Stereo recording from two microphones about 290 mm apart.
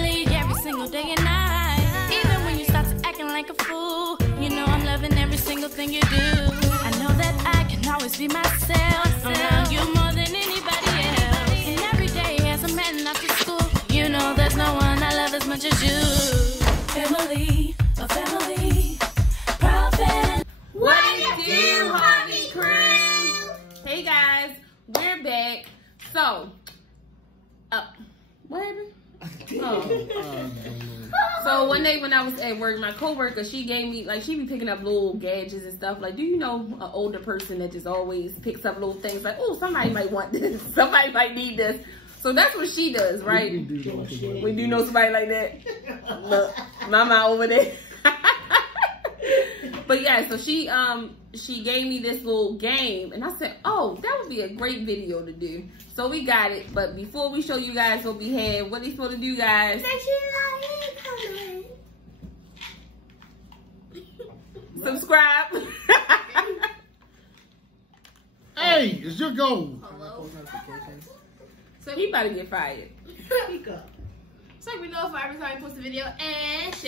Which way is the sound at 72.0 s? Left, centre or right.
Centre.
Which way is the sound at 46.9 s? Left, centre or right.
Centre.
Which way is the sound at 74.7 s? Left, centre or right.
Centre.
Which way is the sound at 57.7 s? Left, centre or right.
Centre.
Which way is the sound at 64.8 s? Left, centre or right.
Centre.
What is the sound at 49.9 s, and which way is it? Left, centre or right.
Speech, centre.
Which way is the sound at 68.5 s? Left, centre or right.
Centre.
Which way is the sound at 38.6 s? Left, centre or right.
Centre.